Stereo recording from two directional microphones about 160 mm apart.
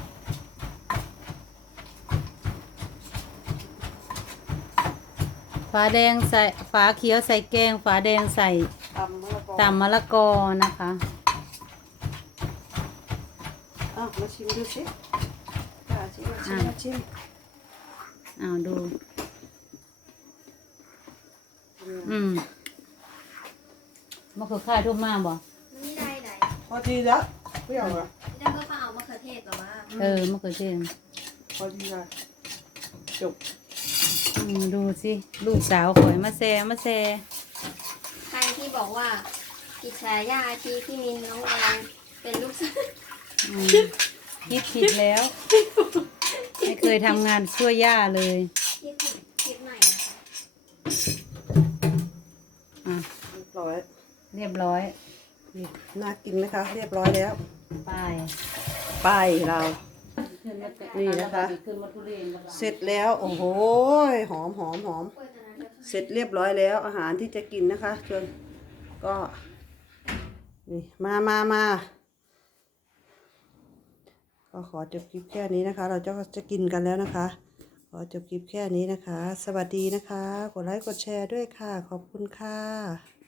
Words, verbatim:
ฝาแดงใส่ฝาเขียวใส่แกงฝาแดงใส่ตำมะละกอนะคะอ้าวมาชิมดูสิค่ะชิมชิมชิมอ้าวดูอืมมะเขือข่ายทุ่มมากบ่ไม่ได้ไหนพอดีแล้วไม่เอาละแล้วก็เขาเอามะเขือเทศหรอวะเออมะเขือเทศพอดีละจบดูสิลูกสาวข่อยมาแซ่มาแซ่ใครที่บอกว่าอิจฉาญาติที่มีน้องแอนเป็นลูกสาวคิดผิดแล้วไม่เคยทำงานช่วยย่าเลยคิดผิดคิดใหม่อ่ะเรียบร้อยเรียบร้อยน่ากินไหมคะเรียบร้อยแล้วไปไปเรานี่นะคะเสร็จแล้วโอ้โหหอมหอมหอมเสร็จเรียบร้อยแล้วอาหารที่จะกินนะคะชวนก็นี่มามามาก็ขอจบคลิปแค่นี้นะคะเราจะจะกินกันแล้วนะคะขอจบคลิปแค่นี้นะคะสวัสดีนะคะกดไลค์กดแชร์ด้วยค่ะขอบคุณค่ะ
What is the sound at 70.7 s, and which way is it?
Speech, 5° left (ahead or behind).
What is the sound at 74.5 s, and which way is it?
Speech, 5° left (ahead or behind).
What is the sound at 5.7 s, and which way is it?
A woman's voice, 25° left (ahead or behind).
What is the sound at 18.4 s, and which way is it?
Speech, 5° left (ahead or behind).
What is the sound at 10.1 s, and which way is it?
Dishes, 15° left (ahead or behind).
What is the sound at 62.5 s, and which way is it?
Speech, centre (ahead or behind).